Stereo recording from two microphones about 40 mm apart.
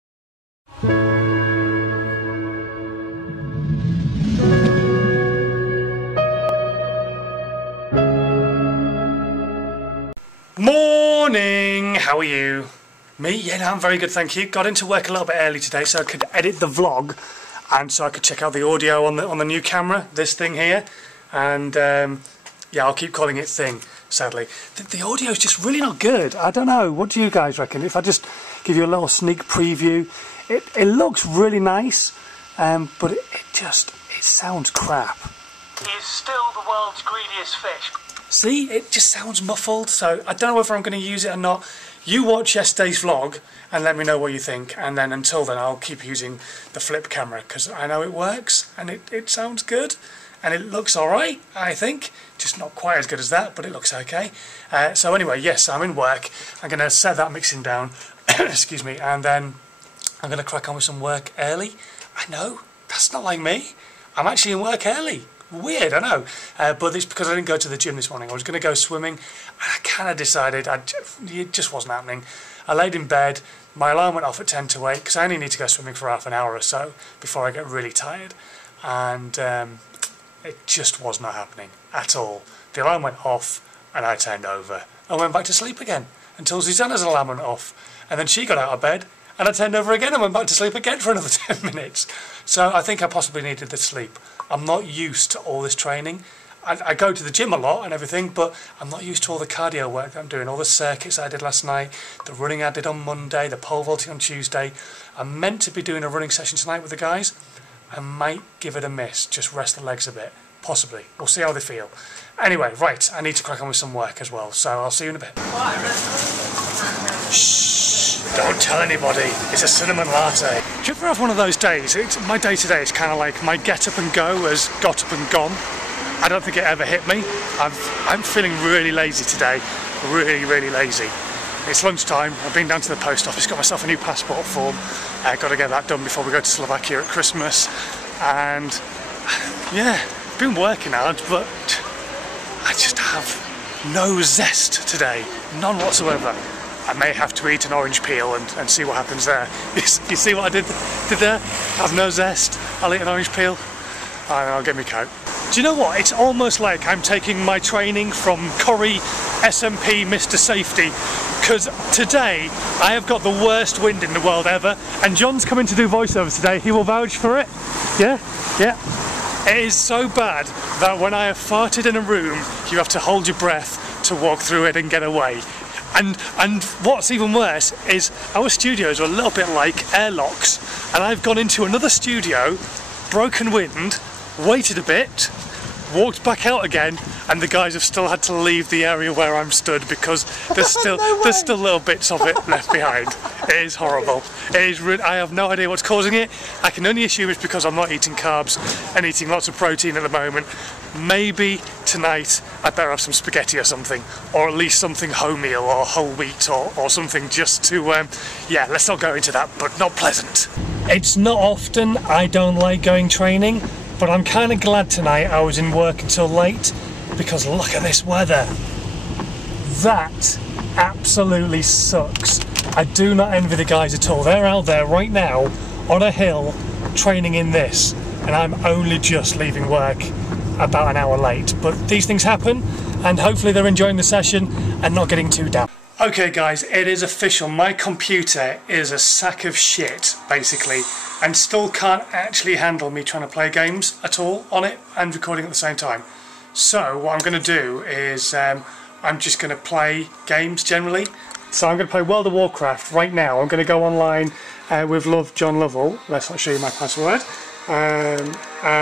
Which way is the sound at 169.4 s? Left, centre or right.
Centre.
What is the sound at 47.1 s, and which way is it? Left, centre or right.
Speech, centre.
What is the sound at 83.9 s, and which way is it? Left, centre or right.
Speech, centre.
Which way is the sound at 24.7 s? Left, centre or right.
Centre.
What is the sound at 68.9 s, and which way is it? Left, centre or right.
Speech, centre.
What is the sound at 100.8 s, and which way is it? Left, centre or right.
Speech, centre.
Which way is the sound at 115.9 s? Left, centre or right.
Left.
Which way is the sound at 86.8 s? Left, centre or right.
Centre.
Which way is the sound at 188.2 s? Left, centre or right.
Centre.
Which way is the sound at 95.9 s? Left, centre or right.
Centre.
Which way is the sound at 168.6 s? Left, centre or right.
Centre.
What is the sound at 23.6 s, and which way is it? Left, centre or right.
Speech, centre.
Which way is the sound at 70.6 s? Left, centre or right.
Centre.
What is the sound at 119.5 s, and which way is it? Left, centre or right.
Speech, centre.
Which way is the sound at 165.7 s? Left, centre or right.
Left.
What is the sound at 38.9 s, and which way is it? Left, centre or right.
Speech, centre.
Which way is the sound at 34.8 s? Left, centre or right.
Left.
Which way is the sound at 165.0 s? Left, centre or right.
Centre.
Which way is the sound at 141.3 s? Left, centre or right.
Centre.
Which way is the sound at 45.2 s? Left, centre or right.
Centre.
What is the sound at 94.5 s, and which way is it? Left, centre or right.
Speech, centre.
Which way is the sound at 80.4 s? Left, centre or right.
Centre.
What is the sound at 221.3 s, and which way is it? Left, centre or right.
Speech, left.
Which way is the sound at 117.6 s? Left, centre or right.
Centre.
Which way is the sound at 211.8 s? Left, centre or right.
Centre.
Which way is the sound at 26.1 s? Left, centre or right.
Left.